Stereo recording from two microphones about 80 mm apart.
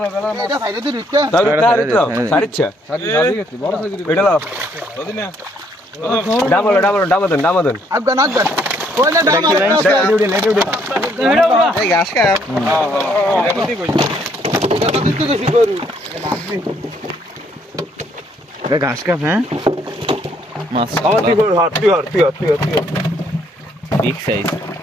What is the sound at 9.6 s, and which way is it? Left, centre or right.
Speech, right.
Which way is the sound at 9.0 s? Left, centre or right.
Right.